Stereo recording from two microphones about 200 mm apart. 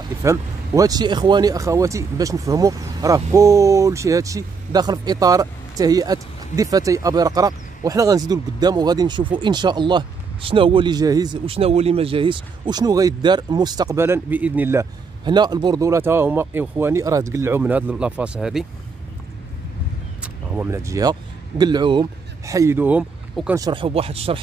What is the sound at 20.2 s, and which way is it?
Speech, 10° right (ahead or behind).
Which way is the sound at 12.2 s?
25° right (ahead or behind).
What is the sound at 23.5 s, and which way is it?
Speech, 20° right (ahead or behind).